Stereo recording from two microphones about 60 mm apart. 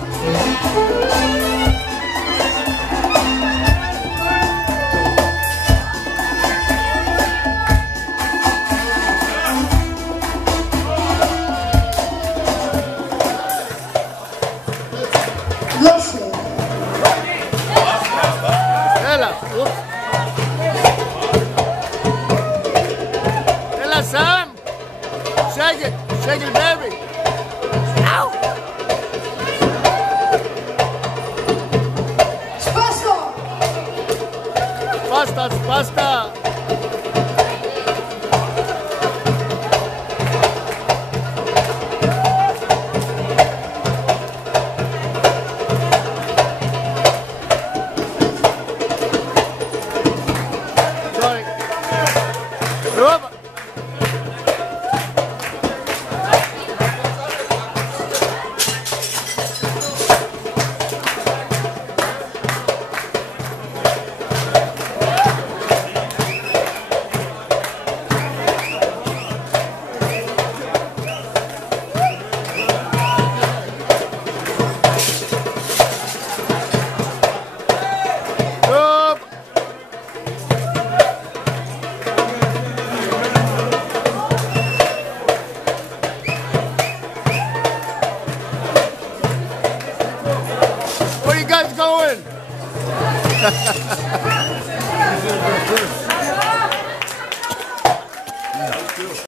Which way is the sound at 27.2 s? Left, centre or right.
Centre.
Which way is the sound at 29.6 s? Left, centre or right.
Centre.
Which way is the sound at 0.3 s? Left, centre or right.
Left.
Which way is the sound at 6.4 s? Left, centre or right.
Left.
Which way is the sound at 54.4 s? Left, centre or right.
Left.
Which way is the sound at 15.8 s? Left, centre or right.
Left.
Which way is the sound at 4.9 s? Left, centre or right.
Left.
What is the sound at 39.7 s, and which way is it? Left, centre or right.
Music, centre.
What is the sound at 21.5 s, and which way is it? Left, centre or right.
Music, left.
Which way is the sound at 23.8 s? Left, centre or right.
Centre.